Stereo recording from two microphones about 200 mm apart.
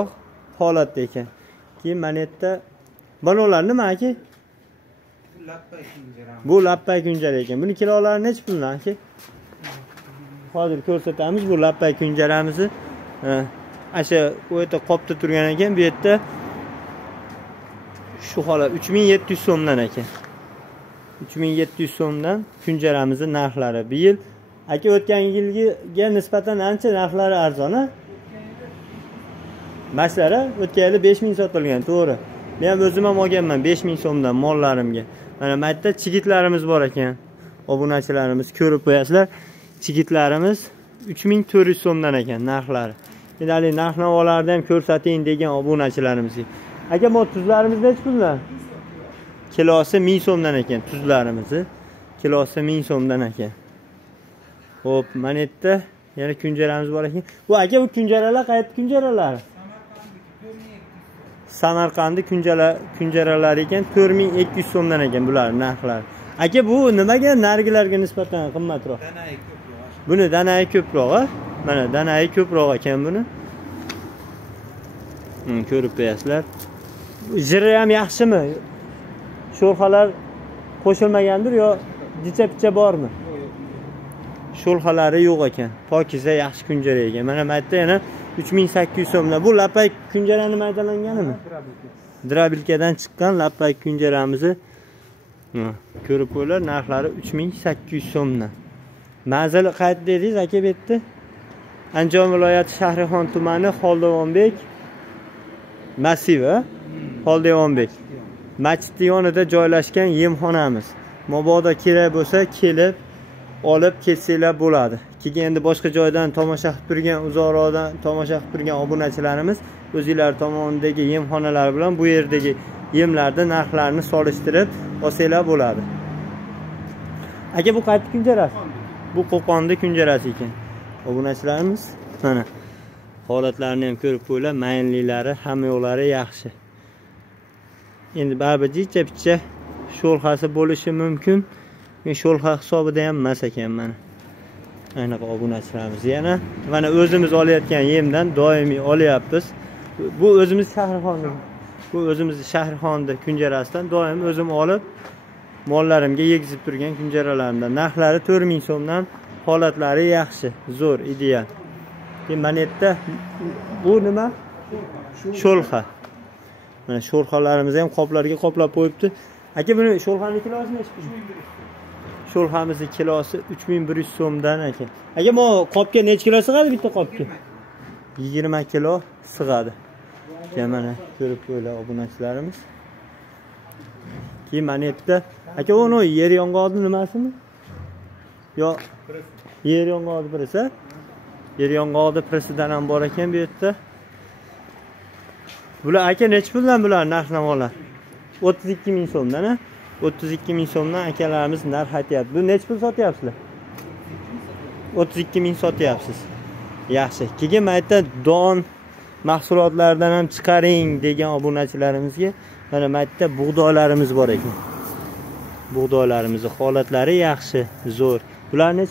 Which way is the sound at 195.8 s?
10° right (ahead or behind).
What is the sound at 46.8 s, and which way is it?
Speech, 10° left (ahead or behind).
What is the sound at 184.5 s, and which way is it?
Speech, 10° right (ahead or behind).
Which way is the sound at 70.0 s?
10° right (ahead or behind).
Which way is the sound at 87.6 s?
10° right (ahead or behind).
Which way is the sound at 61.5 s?
10° right (ahead or behind).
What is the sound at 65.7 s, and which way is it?
Speech, 10° right (ahead or behind).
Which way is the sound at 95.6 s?
5° right (ahead or behind).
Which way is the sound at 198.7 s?
Centre (ahead or behind).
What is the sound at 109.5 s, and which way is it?
Speech, 10° right (ahead or behind).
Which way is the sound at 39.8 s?
5° right (ahead or behind).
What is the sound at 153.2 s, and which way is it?
Speech, 5° right (ahead or behind).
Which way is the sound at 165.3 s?
Centre (ahead or behind).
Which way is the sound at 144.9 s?
Centre (ahead or behind).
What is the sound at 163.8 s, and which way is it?
Speech, 15° left (ahead or behind).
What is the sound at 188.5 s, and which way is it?
Speech, 15° right (ahead or behind).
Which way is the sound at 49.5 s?
Centre (ahead or behind).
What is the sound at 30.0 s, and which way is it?
Speech, 15° right (ahead or behind).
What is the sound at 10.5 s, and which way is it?
Speech, 25° right (ahead or behind).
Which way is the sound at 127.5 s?
10° right (ahead or behind).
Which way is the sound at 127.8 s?
10° left (ahead or behind).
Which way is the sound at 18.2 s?
5° right (ahead or behind).